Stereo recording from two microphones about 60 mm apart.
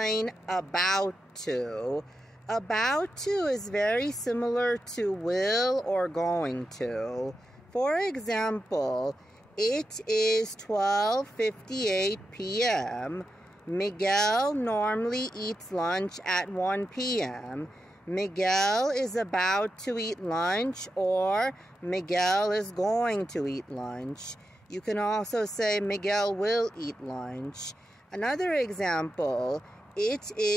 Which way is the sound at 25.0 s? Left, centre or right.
Centre.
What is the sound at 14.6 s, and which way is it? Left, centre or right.
Speech, left.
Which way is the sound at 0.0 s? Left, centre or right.
Centre.